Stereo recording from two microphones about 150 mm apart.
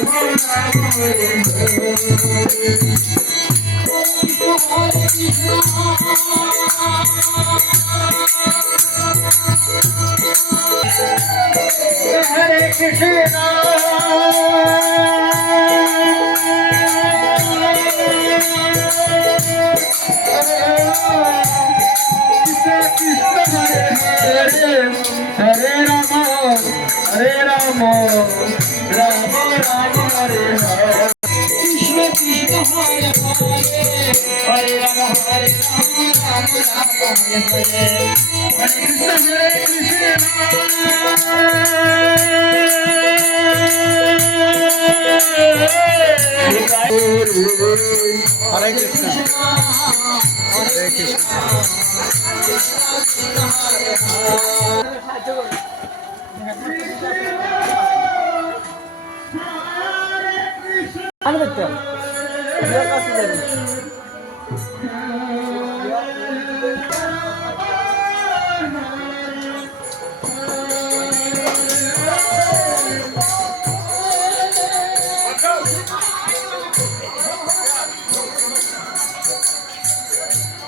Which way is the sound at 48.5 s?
20° left (ahead or behind).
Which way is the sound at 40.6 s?
10° left (ahead or behind).